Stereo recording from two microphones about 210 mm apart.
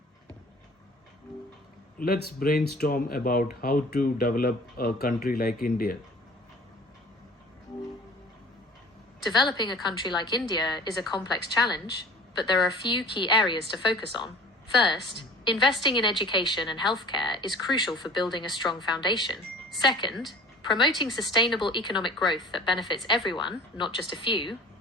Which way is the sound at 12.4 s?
20° left (ahead or behind).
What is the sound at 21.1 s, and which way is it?
Speech, 20° left (ahead or behind).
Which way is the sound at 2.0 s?
50° left (ahead or behind).